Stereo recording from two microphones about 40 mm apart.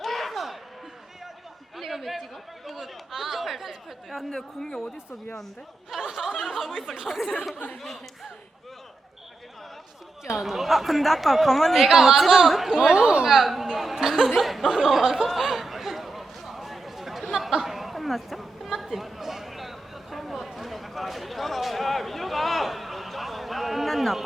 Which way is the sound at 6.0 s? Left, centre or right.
Centre.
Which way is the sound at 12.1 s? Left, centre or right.
Centre.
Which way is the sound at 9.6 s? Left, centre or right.
Centre.